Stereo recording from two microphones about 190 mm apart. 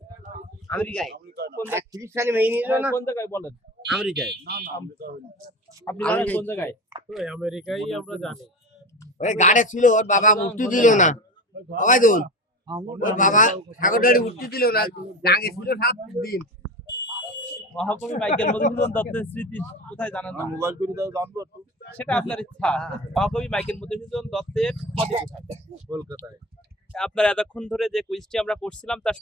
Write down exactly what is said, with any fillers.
আমেরিকায় খ্রিস্টানি ভেঙে নিয়ে না কোন জায়গায় বলেন আমেরিকায় না না আপনি জানেন কোন জায়গায় ওই আমেরিকায় আমরা জানি ওই গাড়ি ছিল ওর বাবা উঠতে দিল না সবাই দোল ওর বাবা সাগরদাড়ি উঠতে দিল না জাগে ছিল সাত দিন মহাকবি মাইকেল মধুসূদন দত্তের স্মৃতি কোথায় জানেন না মোবাইল করে দাও জানবো একটু সেটা আপনার ইচ্ছা মহাকবি মাইকেল মধুসূদন দত্তের কত কোথায় কলকাতায় আপনারা এতক্ষণ ধরে যে কুইজটি আমরা করছিলাম তার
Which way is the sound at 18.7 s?
10° left (ahead or behind).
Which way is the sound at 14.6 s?
55° left (ahead or behind).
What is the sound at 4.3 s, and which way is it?
Speech, 55° right (ahead or behind).